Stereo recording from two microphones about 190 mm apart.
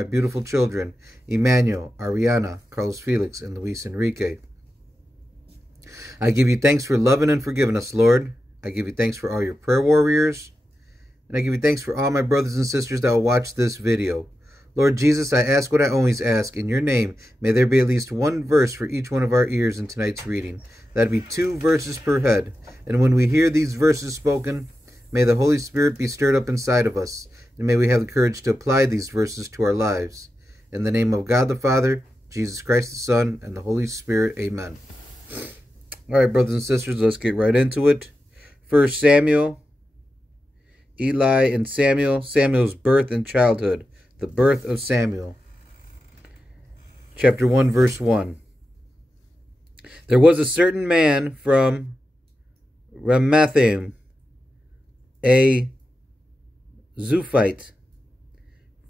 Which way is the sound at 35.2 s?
10° right (ahead or behind).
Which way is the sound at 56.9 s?
5° right (ahead or behind).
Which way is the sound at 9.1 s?
15° right (ahead or behind).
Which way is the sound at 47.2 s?
5° right (ahead or behind).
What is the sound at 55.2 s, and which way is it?
Speech, 5° right (ahead or behind).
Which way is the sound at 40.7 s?
5° right (ahead or behind).